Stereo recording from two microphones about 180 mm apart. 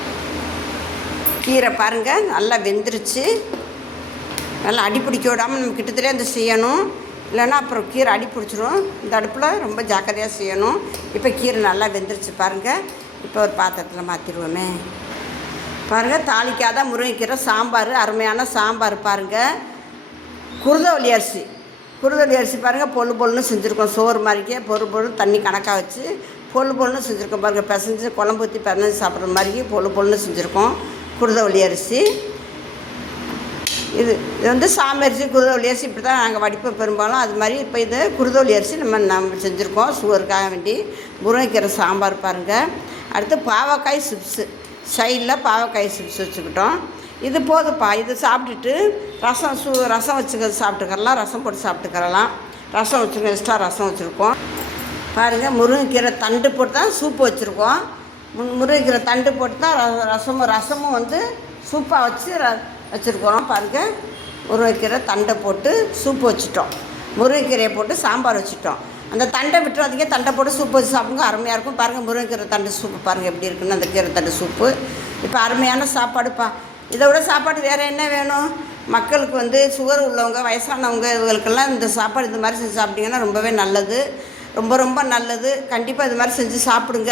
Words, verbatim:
கீரை பாருங்கள் நல்லா வெந்துருச்சு. நல்லா அடி பிடிக்க விடாமல் நம்ம கிட்டத்தட்ட அந்த செய்யணும், இல்லைன்னா அப்புறம் கீரை அடி பிடிச்சிரும். இந்த அடுப்பில் ரொம்ப ஜாக்கிரதையாக செய்யணும். இப்போ கீரை நல்லா வெந்துருச்சு பாருங்கள். இப்போ ஒரு பாத்திரத்தில் மாற்றிடுவோமே. பாருங்கள் தாளிக்காத முருங்கைக்கீரை சாம்பார், அருமையான சாம்பார் பாருங்கள். குருதவள்ளி அரிசி குருதவள்ளி அரிசி பாருங்கள் பொழு பொழுன்னு செஞ்சுருக்கோம். சோறு மாதிரிக்கே பொறு பொழு தண்ணி கணக்காக வச்சு பொழு பொழுன்னு செஞ்சுருக்கோம் பாருங்கள். பிசைஞ்சு குழம்பு ஊற்றி பிசைஞ்சு சாப்பிட்ற மாதிரிக்கு பொழு பொழுன்னு செஞ்சுருக்கோம் குருதவள்ளி அரிசி. இது இது வந்து சாமி அரிசி குருதவள்ளி அரிசி இப்படி தான் நாங்கள் வடிப்போம் பெரும்பாலும். அது மாதிரி இப்போ இது குருதவள்ளி அரிசி நம்ம நம்ம செஞ்சுருக்கோம் சுகருக்காக வேண்டி. முருங்கைக்கீரை சாம்பார் பாருங்கள். அடுத்து பாவக்காய் சிப்ஸு, சைடில் பாவக்காய் சிப்ஸ் வச்சுக்கிட்டோம். இது போதுப்பா. இது சாப்பிட்டுட்டு ரசம் சூ ரசம் வச்சுக்க சாப்பிட்டுக்கரலாம், ரசம் போட்டு சாப்பிட்டுக்கரலாம். ரசம் வச்சுருக்கோம், எக்ஸ்ட்ரா ரசம் வச்சுருக்கோம் பாருங்கள். முருங்கைக்கீரை தண்டு போட்டு தான் சூப்பு வச்சுருக்கோம். மு முருங்கைக்கீரை தண்டு போட்டு தான் ரசமும் ரசமும் வந்து சூப்பாக வச்சு ர வச்சுருக்கோம் பாருங்கள். முருங்கைக்கீரை தண்டை போட்டு சூப்பு வச்சுட்டோம். முருங்கைக்கீரையை போட்டு சாம்பார் வச்சுட்டோம். அந்த தண்டை விட்டுறதுக்கே தண்டை போட்டு சூப்பு வச்சு சாப்பிடுங்க, அருமையாக இருக்கும் பாருங்கள். முருங்கைக்கீரை தண்டு சூப்பு பாருங்கள் எப்படி இருக்குன்னு அந்த கீரை தண்டு சூப்பு. இப்போ அருமையான சாப்பாடுப்பா. இதை விட சாப்பாடு வேறு என்ன வேணும்? மக்களுக்கு வந்து சுகர் உள்ளவங்க, வயசானவங்க, இவங்களுக்கெல்லாம் இந்த சாப்பாடு இந்த மாதிரி செஞ்சு சாப்பிட்டிங்கன்னா ரொம்பவே நல்லது, ரொம்ப ரொம்ப நல்லது. கண்டிப்பாக இது மாதிரி செஞ்சு சாப்பிடுங்க.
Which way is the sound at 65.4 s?
5° left (ahead or behind).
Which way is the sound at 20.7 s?
5° left (ahead or behind).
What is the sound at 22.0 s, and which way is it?
A man's voice, 5° left (ahead or behind).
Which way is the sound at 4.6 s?
5° left (ahead or behind).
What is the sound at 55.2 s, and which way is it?
A woman's voice, 10° left (ahead or behind).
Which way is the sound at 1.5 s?
10° left (ahead or behind).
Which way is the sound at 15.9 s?
10° left (ahead or behind).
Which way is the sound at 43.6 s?
Centre (ahead or behind).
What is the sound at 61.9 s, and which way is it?
A woman's voice, 10° left (ahead or behind).